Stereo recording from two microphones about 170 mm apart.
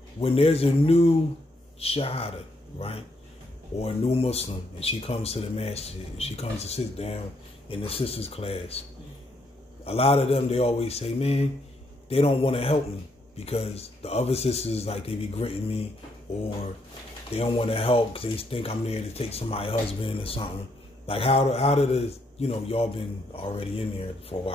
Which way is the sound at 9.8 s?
35° left (ahead or behind).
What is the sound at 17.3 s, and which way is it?
Speech, 35° left (ahead or behind).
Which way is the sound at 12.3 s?
35° left (ahead or behind).